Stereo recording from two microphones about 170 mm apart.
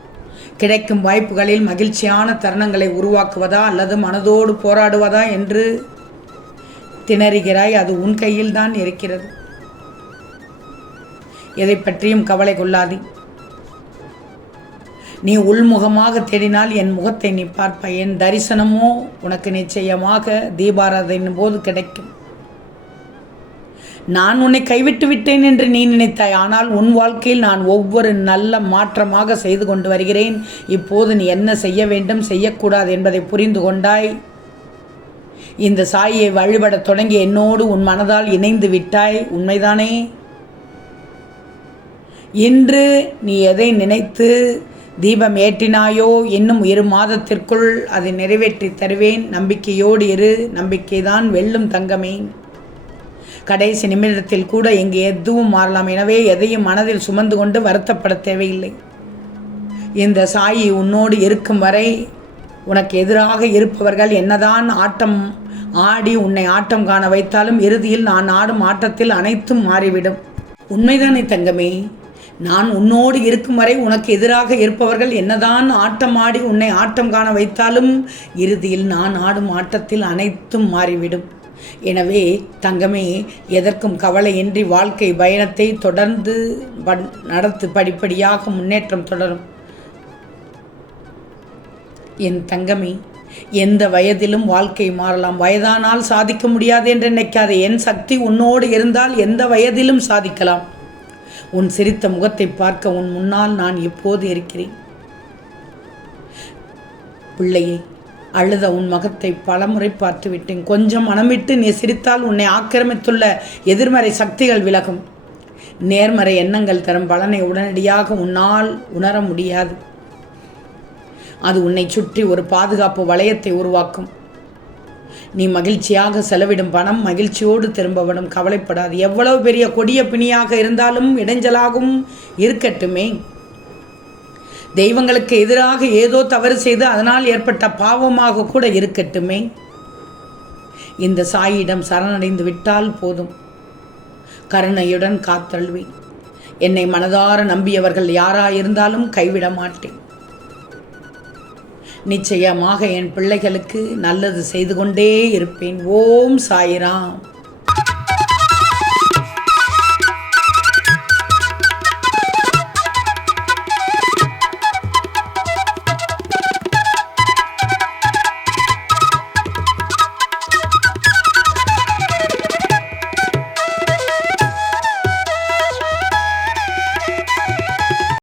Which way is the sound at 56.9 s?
90° left.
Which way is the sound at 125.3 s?
45° left (ahead or behind).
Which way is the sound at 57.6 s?
35° left (ahead or behind).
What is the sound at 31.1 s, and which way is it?
Speech, 35° left (ahead or behind).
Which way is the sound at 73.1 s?
40° left (ahead or behind).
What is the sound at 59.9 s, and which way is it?
A woman's voice, 45° left (ahead or behind).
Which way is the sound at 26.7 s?
30° left (ahead or behind).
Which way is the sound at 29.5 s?
90° left.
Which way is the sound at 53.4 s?
45° left (ahead or behind).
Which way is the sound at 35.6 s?
40° left (ahead or behind).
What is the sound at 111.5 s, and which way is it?
A woman's voice, 40° left (ahead or behind).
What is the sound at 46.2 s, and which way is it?
A woman's voice, 35° left (ahead or behind).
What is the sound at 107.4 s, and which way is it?
Speech, 45° left (ahead or behind).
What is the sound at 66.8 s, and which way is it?
Speech, 40° left (ahead or behind).